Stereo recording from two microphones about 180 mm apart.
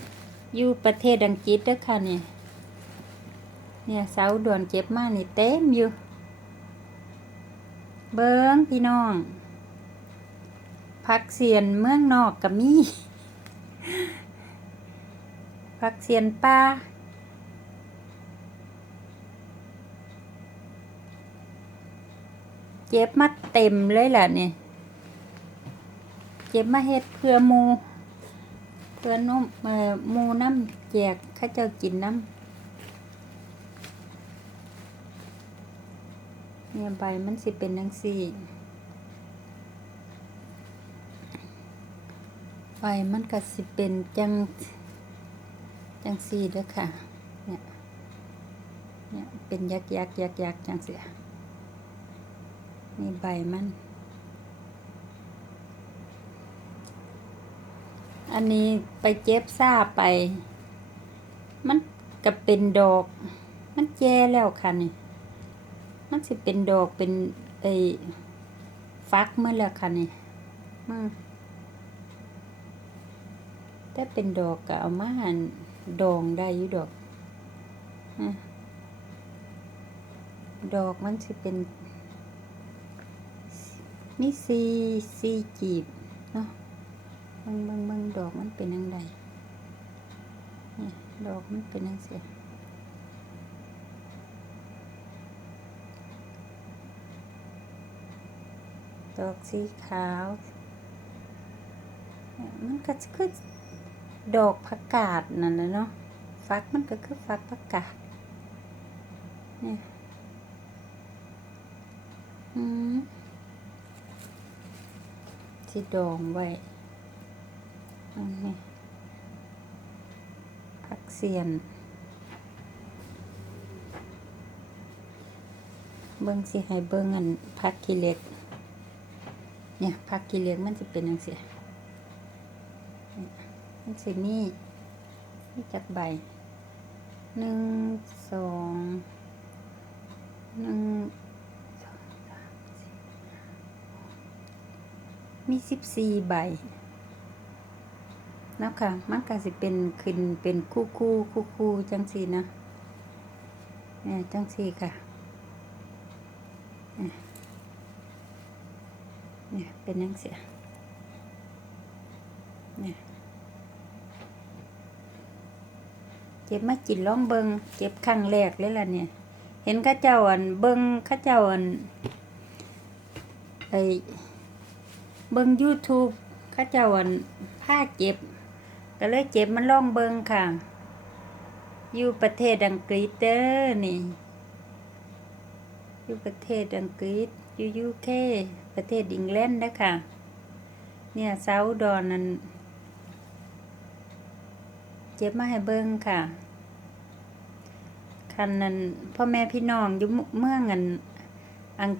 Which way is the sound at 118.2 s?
20° right (ahead or behind).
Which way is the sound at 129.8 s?
25° right (ahead or behind).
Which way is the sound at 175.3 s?
25° right (ahead or behind).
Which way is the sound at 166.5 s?
15° right (ahead or behind).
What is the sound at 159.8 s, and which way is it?
A woman's voice, 5° right (ahead or behind).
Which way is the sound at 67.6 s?
30° right (ahead or behind).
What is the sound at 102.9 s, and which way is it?
A woman's voice, 15° right (ahead or behind).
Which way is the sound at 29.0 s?
30° right (ahead or behind).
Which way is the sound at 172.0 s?
40° right (ahead or behind).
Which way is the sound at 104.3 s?
15° right (ahead or behind).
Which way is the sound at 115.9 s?
20° right (ahead or behind).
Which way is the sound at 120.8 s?
15° right (ahead or behind).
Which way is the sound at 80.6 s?
20° right (ahead or behind).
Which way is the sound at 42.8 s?
20° right (ahead or behind).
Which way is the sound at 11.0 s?
20° right (ahead or behind).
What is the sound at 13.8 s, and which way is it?
Speech, 15° right (ahead or behind).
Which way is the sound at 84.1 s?
20° right (ahead or behind).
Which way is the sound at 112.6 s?
20° right (ahead or behind).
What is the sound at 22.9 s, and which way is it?
A woman's voice, 15° right (ahead or behind).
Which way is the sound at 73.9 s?
25° right (ahead or behind).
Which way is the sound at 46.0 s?
20° right (ahead or behind).